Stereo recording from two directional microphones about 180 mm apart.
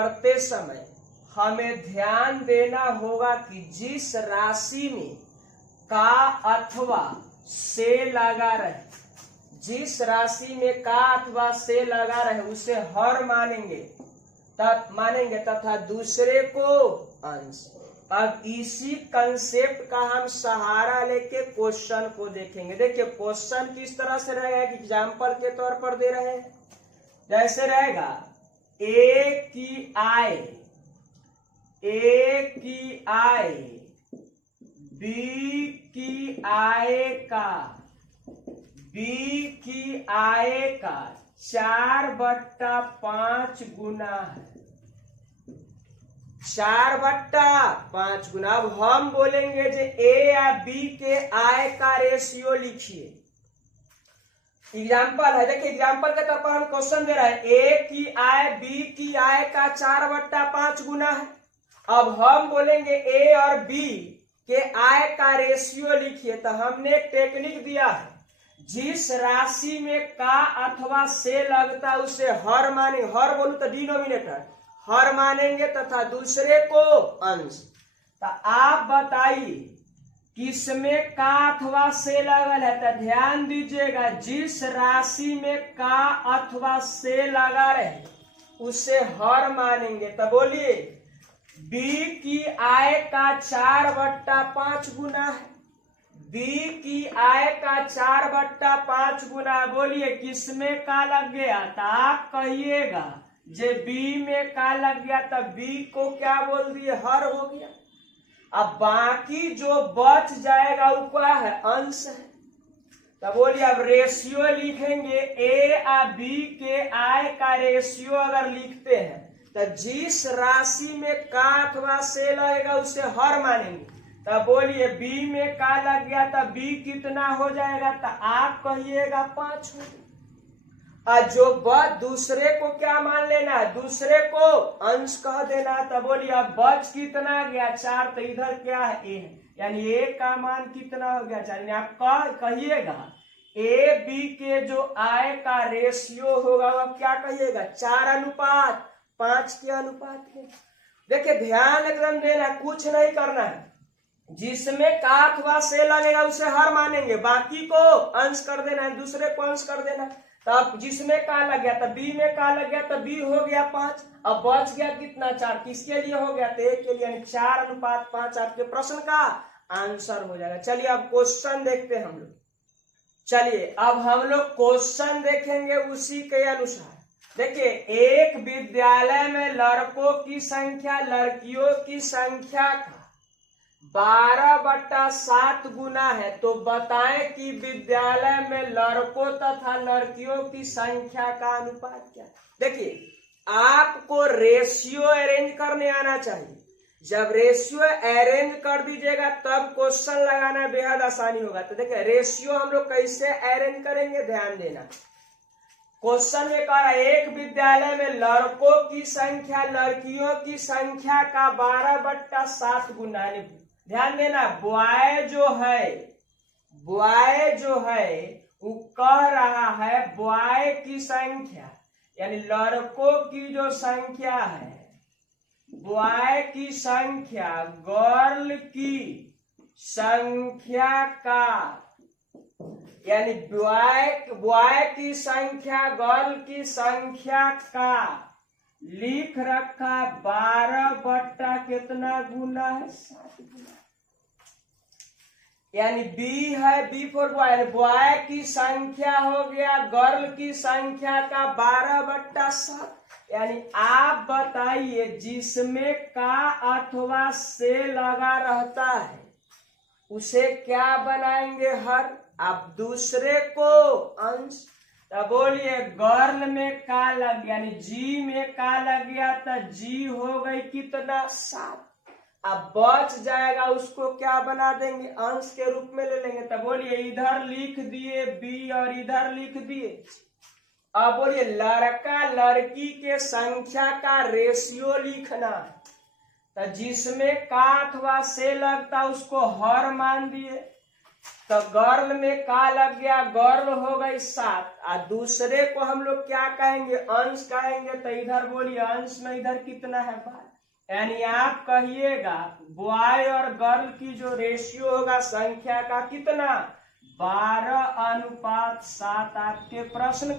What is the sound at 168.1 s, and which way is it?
Speech, 20° right (ahead or behind).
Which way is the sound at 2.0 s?
15° right (ahead or behind).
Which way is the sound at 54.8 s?
15° right (ahead or behind).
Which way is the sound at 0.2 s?
15° right (ahead or behind).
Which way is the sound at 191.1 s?
15° right (ahead or behind).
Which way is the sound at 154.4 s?
10° right (ahead or behind).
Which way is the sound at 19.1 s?
15° right (ahead or behind).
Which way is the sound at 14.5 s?
15° right (ahead or behind).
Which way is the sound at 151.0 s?
20° right (ahead or behind).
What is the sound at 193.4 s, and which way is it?
Speech, 25° right (ahead or behind).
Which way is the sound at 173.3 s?
15° right (ahead or behind).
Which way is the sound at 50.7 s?
15° right (ahead or behind).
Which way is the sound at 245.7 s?
15° right (ahead or behind).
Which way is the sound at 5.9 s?
15° right (ahead or behind).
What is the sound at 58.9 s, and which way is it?
A woman's voice, 20° right (ahead or behind).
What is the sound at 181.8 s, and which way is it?
Speech, 15° right (ahead or behind).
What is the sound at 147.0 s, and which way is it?
A woman's voice, 20° right (ahead or behind).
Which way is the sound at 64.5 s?
20° right (ahead or behind).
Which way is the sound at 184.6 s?
20° right (ahead or behind).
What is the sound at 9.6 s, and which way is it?
Speech, 20° right (ahead or behind).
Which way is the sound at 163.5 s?
20° right (ahead or behind).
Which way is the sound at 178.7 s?
10° right (ahead or behind).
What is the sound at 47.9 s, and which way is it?
A woman's voice, 20° right (ahead or behind).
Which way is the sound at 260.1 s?
10° right (ahead or behind).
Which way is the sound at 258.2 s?
5° right (ahead or behind).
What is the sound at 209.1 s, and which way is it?
A woman's voice, 20° right (ahead or behind).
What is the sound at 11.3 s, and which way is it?
Speech, 10° right (ahead or behind).